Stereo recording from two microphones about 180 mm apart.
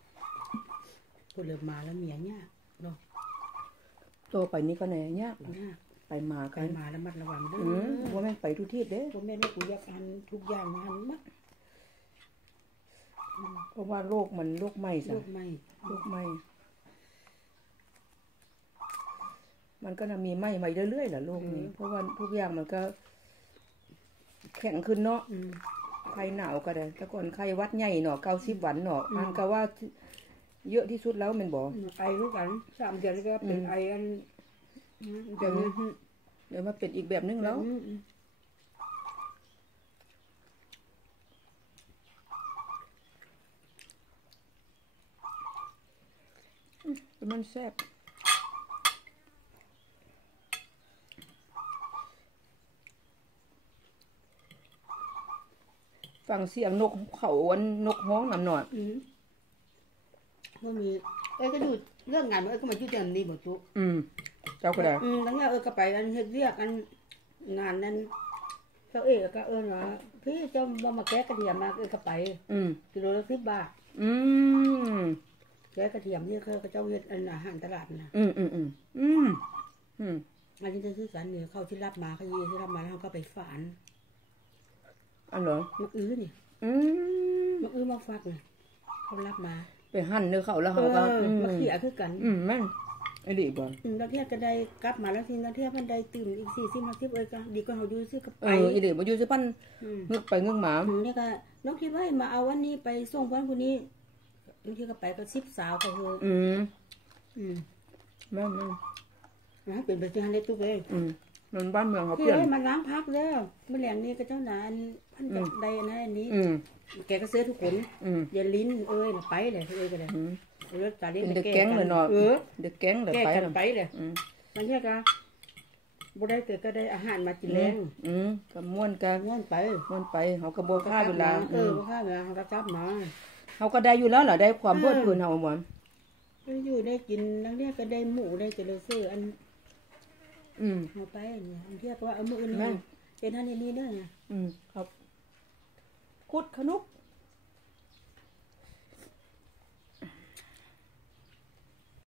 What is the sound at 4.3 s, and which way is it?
Speech, 20° right (ahead or behind).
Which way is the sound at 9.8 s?
55° left (ahead or behind).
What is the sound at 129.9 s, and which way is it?
Speech, 25° right (ahead or behind).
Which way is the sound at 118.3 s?
60° left (ahead or behind).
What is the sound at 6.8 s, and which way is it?
Speech, 60° left (ahead or behind).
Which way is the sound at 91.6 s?
60° left (ahead or behind).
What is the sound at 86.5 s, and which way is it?
Speech, 15° right (ahead or behind).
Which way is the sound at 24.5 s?
15° right (ahead or behind).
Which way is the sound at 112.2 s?
55° left (ahead or behind).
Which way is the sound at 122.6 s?
30° right (ahead or behind).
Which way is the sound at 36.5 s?
20° right (ahead or behind).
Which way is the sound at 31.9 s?
55° left (ahead or behind).